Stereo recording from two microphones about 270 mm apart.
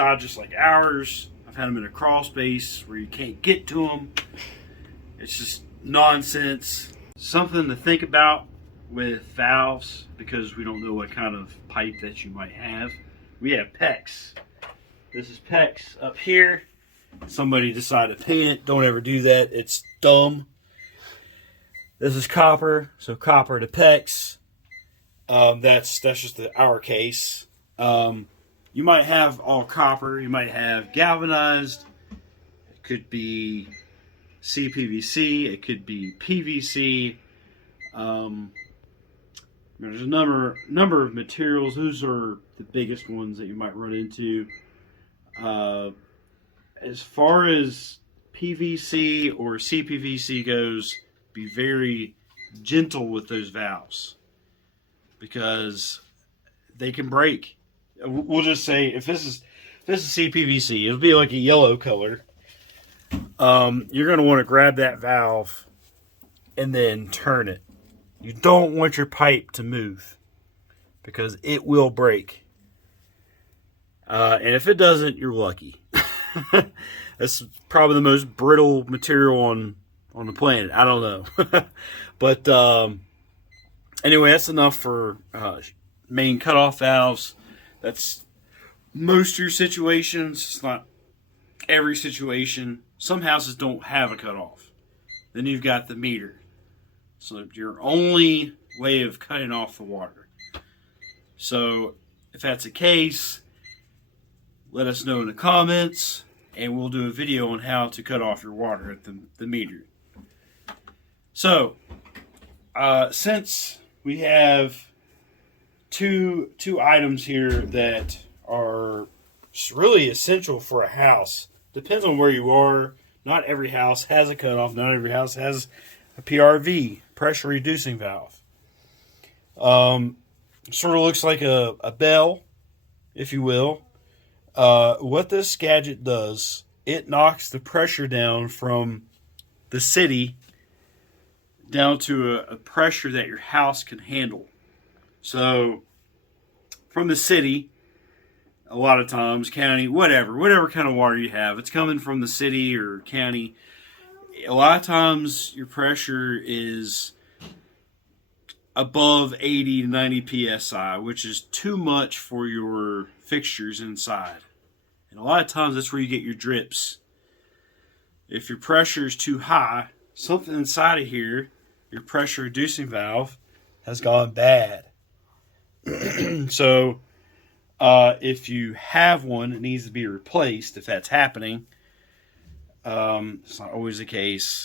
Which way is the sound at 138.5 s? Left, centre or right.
Centre.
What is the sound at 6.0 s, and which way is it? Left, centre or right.
Speech, centre.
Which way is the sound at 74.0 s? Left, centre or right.
Centre.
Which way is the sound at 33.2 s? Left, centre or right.
Centre.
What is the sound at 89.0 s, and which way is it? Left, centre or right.
Speech, centre.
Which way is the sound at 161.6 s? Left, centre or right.
Centre.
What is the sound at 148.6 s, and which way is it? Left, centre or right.
Speech, centre.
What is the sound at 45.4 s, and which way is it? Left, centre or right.
Speech, centre.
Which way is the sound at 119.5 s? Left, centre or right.
Right.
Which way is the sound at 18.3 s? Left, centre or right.
Centre.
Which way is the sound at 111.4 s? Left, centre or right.
Centre.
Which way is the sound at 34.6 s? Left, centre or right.
Centre.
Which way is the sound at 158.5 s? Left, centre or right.
Centre.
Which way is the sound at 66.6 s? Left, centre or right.
Centre.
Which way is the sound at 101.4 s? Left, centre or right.
Centre.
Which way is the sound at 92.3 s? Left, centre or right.
Centre.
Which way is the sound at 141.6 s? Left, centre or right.
Centre.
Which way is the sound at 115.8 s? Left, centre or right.
Centre.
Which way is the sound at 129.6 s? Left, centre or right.
Centre.